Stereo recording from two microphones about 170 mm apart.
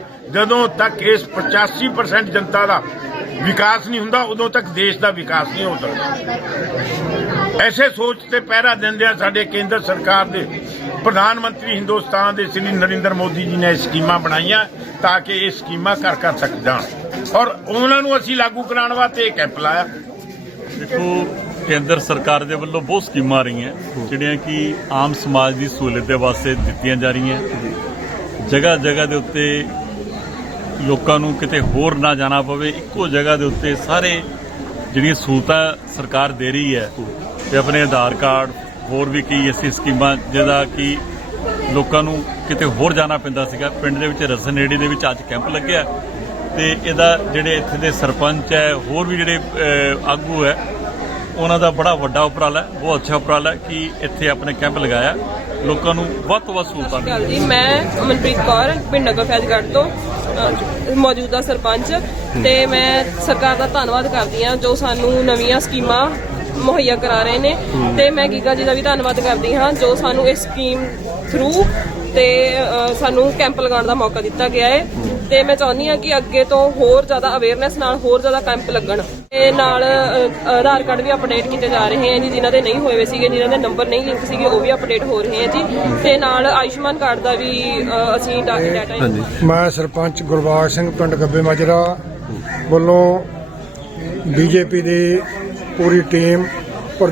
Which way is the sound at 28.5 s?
10° right (ahead or behind).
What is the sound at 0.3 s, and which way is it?
A man's voice, 10° left (ahead or behind).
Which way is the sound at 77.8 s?
5° right (ahead or behind).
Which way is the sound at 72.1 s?
Centre (ahead or behind).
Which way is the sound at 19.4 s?
5° left (ahead or behind).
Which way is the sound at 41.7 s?
10° right (ahead or behind).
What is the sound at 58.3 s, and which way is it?
Speech, 5° right (ahead or behind).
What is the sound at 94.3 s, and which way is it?
A man's voice, 10° right (ahead or behind).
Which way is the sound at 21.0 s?
5° right (ahead or behind).